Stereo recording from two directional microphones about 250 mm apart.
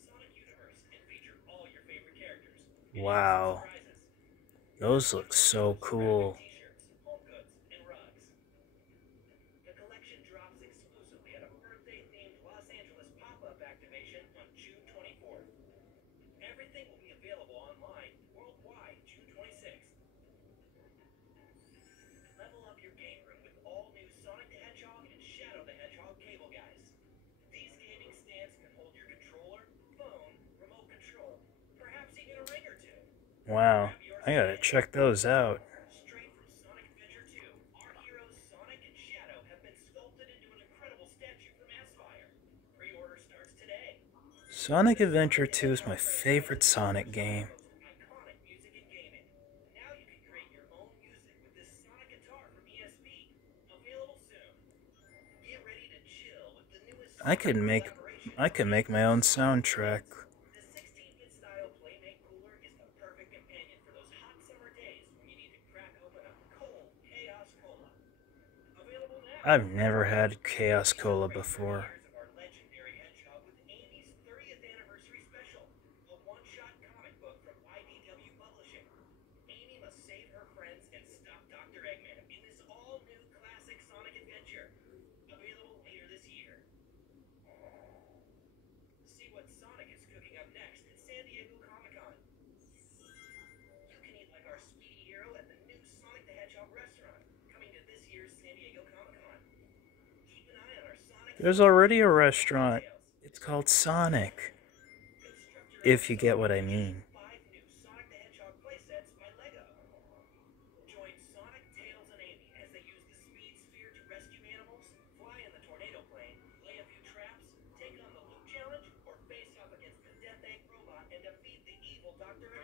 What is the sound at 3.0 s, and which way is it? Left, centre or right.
Speech, centre.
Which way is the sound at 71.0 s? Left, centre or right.
Centre.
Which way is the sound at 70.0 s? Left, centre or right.
Centre.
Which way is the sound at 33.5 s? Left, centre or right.
Centre.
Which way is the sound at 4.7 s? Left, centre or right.
Centre.